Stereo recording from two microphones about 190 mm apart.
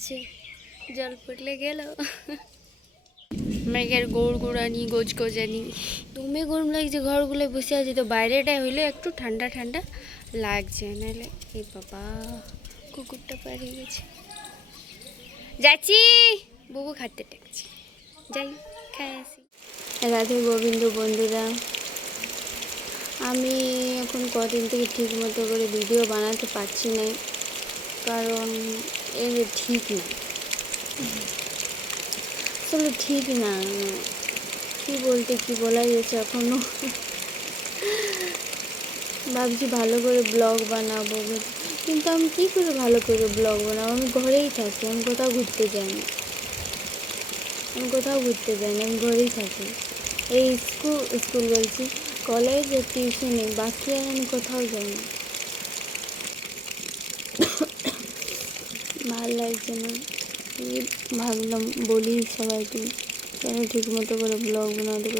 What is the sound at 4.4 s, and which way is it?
Speech, centre (ahead or behind).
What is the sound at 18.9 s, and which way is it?
A child's voice, 5° right (ahead or behind).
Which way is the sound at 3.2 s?
5° right (ahead or behind).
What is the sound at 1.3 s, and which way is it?
Speech, 5° right (ahead or behind).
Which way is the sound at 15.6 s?
5° right (ahead or behind).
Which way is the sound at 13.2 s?
20° right (ahead or behind).